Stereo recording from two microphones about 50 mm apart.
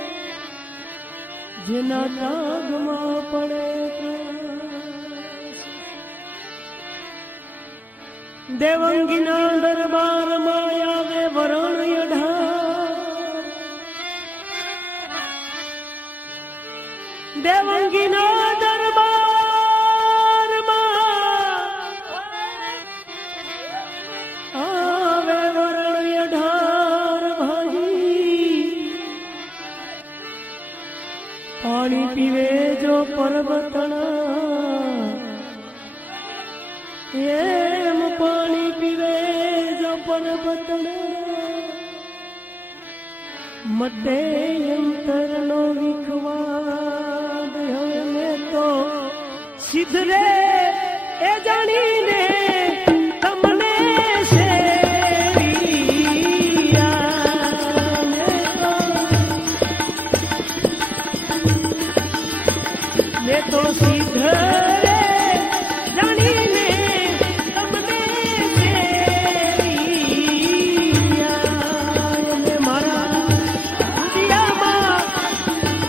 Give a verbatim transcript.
જેના તાગમાં પડે દેવંગીના દરબારમાં આવે વરણ અઢાર દેવંગીના દરબારમાં આવે વરણ અઢાર ભાઈ પાણી પીવે જો પર્વતના એમ પાણી પીવે જો પર્વતના મતે અંતરનો વિખવાદ હવે મેં તો સિદ્ધરે એ જાણીને તમને મેં તો સિદ્ધરે જાણીને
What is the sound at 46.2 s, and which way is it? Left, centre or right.
Music, right.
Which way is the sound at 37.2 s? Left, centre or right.
Right.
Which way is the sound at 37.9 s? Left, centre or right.
Right.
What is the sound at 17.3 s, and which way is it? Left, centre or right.
Music, right.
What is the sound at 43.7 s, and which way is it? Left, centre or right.
Music, right.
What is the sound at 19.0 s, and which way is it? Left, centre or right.
Wind instrument, right.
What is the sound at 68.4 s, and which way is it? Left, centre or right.
Music, right.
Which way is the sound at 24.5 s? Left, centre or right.
Right.